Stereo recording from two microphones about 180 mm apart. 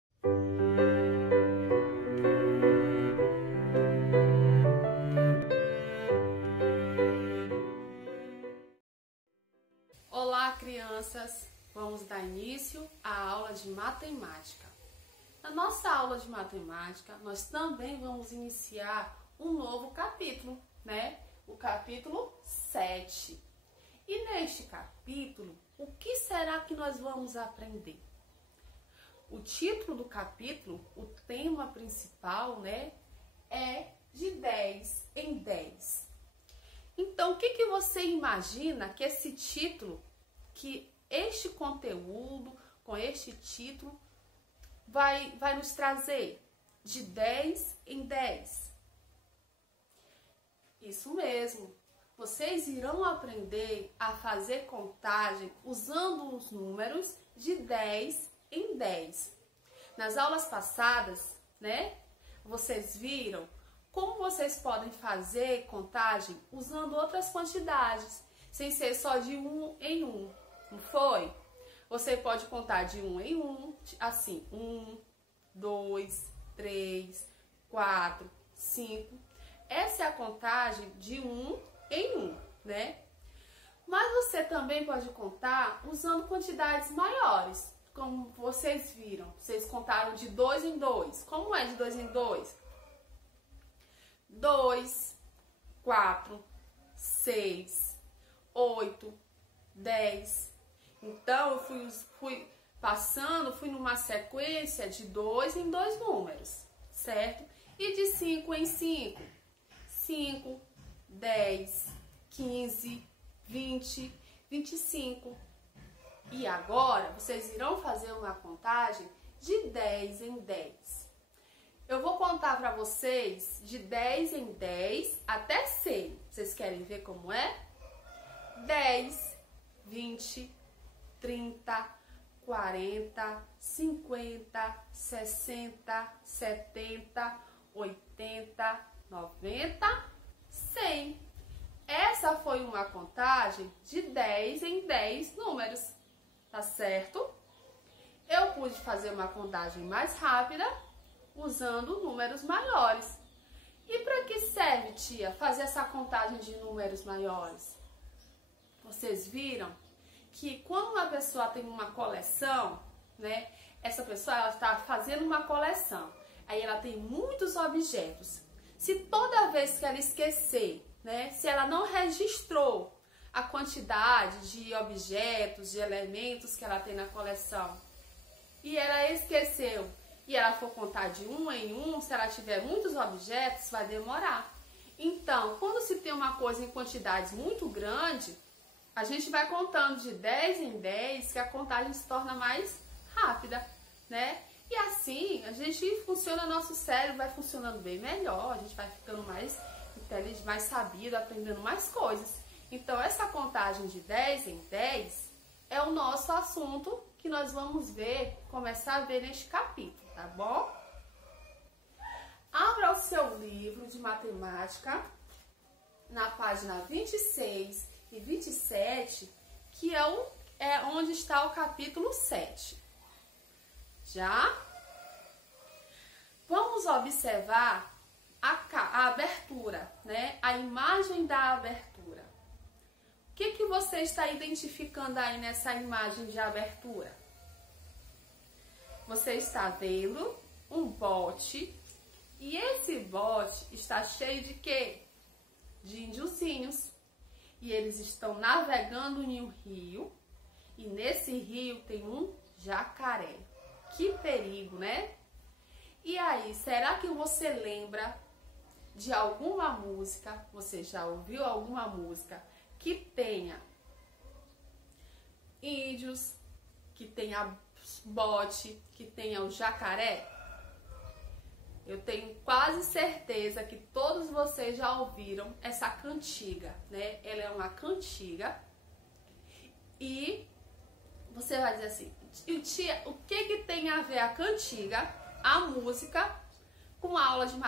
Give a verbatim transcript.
Olá, crianças! Vamos dar início à aula de matemática. Na nossa aula de matemática, nós também vamos iniciar um novo capítulo, né? O capítulo sete. E neste capítulo, o que será que nós vamos aprender? O título do capítulo, o tema principal, né, é de dez em dez. Então, o que, que você imagina que esse título, que este conteúdo, com este título, vai, vai nos trazer? De dez em dez. Isso mesmo. Vocês irão aprender a fazer contagem usando os números de dez em dez. Nas aulas passadas, né, vocês viram como vocês podem fazer contagem usando outras quantidades, sem ser só de um em um, não foi? Você pode contar de um em um, assim, um, dois, três, quatro, cinco. Essa é a contagem de um em um, né? Mas você também pode contar usando quantidades maiores, como vocês viram. Vocês contaram de dois em dois. Como é de dois em dois? dois, quatro, seis, oito, dez. Então, eu fui, fui passando, fui numa sequência de dois em dois números, certo? E de cinco em cinco. cinco, dez, quinze, vinte, vinte e cinco. E agora, vocês irão fazer uma contagem de dez em dez. Eu vou contar para vocês de dez em dez até cem. Vocês querem ver como é? dez, vinte, trinta, quarenta, cinquenta, sessenta, setenta, oitenta, noventa, cem. Essa foi uma contagem de dez em dez números, tá certo? Eu pude fazer uma contagem mais rápida usando números maiores. E para que serve, tia, fazer essa contagem de números maiores? Vocês viram que quando uma pessoa tem uma coleção, né, essa pessoa ela está fazendo uma coleção, aí ela tem muitos objetos. Se toda vez que ela esquecer, né, se ela não registrou a quantidade de objetos, de elementos que ela tem na coleção, e ela esqueceu, e ela for contar de um em um, se ela tiver muitos objetos, vai demorar. Então, quando se tem uma coisa em quantidades muito grande, a gente vai contando de dez em dez, que a contagem se torna mais rápida, né? E assim, a gente funciona, nosso cérebro vai funcionando bem melhor, a gente vai ficando mais inteligente, mais sabido, aprendendo mais coisas. Então, essa contagem de dez em dez é o nosso assunto que nós vamos ver, começar a ver neste capítulo, tá bom? Abra o seu livro de matemática na página vinte e seis e vinte e sete, que é, o, é onde está o capítulo sete. Já? Vamos observar a, a abertura, né? A imagem da abertura. O que, que você está identificando aí nessa imagem de abertura? Você está vendo um bote e esse bote está cheio de quê? De índiozinhos. E eles estão navegando em um rio e nesse rio tem um jacaré. Que perigo, né? E aí, será que você lembra de alguma música? Você já ouviu alguma música que tenha índios, que tenha bote, que tenha o jacaré? Eu tenho quase certeza que todos vocês já ouviram essa cantiga, né? Ela é uma cantiga e você vai dizer assim, tia, o que que tem a ver a cantiga, a música, com a aula de matemática?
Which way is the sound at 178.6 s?
5° right (ahead or behind).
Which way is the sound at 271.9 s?
Centre (ahead or behind).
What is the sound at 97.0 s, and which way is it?
A woman's voice, centre (ahead or behind).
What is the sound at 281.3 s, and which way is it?
A woman's voice, centre (ahead or behind).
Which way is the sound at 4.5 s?
Centre (ahead or behind).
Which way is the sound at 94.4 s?
Centre (ahead or behind).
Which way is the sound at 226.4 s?
Centre (ahead or behind).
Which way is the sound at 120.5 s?
Centre (ahead or behind).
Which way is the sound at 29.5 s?
5° right (ahead or behind).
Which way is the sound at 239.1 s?
5° left (ahead or behind).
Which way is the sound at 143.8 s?
5° right (ahead or behind).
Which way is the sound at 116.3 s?
5° left (ahead or behind).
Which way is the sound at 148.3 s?
5° right (ahead or behind).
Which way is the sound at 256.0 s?
5° right (ahead or behind).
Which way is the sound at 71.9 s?
5° right (ahead or behind).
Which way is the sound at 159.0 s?
5° right (ahead or behind).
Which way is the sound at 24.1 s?
10° right (ahead or behind).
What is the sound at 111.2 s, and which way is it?
A woman's voice, centre (ahead or behind).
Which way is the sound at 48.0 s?
Centre (ahead or behind).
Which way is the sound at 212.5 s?
10° right (ahead or behind).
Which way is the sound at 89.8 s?
5° right (ahead or behind).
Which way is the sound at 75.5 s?
5° right (ahead or behind).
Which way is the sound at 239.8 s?
5° left (ahead or behind).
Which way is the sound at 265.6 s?
5° right (ahead or behind).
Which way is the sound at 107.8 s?
Centre (ahead or behind).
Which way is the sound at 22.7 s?
Centre (ahead or behind).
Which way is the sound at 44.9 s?
5° right (ahead or behind).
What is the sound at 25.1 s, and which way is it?
A woman's voice, 10° right (ahead or behind).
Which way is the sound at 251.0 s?
5° right (ahead or behind).